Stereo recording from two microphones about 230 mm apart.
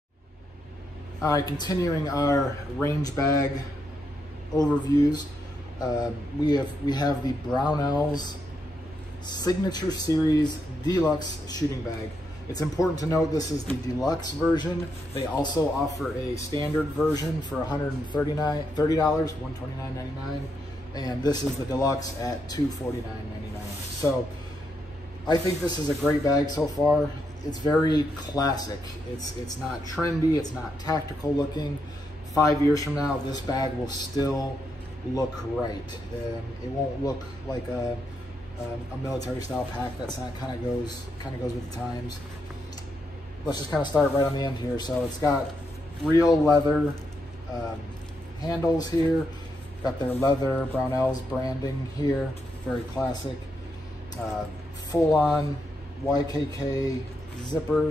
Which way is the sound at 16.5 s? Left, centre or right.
Centre.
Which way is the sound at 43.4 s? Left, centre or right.
Centre.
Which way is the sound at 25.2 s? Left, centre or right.
Centre.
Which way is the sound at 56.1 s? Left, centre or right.
Centre.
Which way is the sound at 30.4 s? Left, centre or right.
Centre.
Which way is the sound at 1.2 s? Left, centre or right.
Centre.